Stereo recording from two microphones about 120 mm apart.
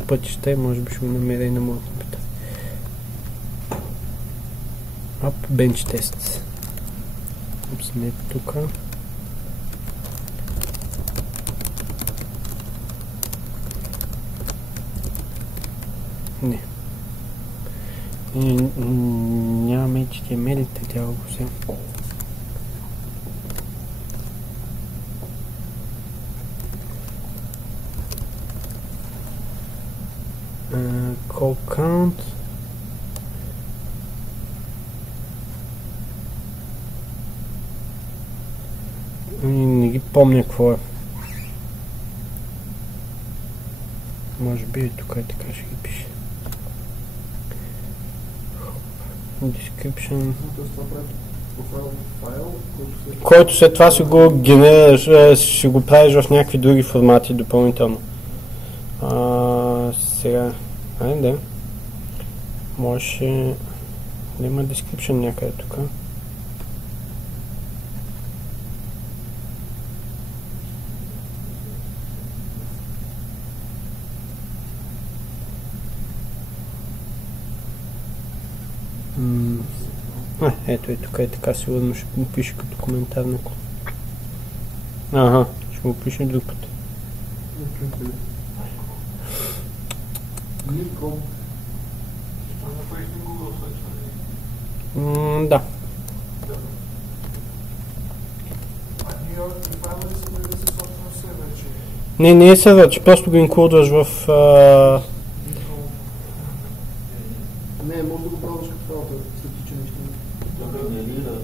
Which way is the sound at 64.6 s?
10° left (ahead or behind).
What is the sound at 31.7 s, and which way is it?
Speech, 10° left (ahead or behind).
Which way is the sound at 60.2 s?
10° left (ahead or behind).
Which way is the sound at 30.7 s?
25° left (ahead or behind).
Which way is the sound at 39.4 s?
10° left (ahead or behind).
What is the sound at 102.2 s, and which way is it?
A man's voice, 10° left (ahead or behind).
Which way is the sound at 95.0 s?
5° left (ahead or behind).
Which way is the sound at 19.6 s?
Centre (ahead or behind).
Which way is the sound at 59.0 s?
10° left (ahead or behind).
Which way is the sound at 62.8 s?
5° left (ahead or behind).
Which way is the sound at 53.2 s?
10° left (ahead or behind).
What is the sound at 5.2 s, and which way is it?
Speech, centre (ahead or behind).